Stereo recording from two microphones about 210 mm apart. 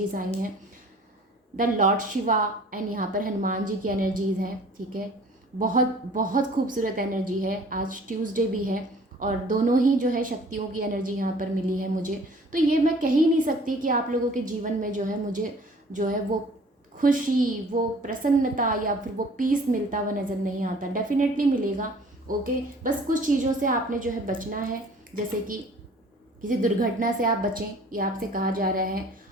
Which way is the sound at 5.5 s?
40° right (ahead or behind).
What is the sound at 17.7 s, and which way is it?
A woman's voice, 40° right (ahead or behind).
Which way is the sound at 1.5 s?
40° right (ahead or behind).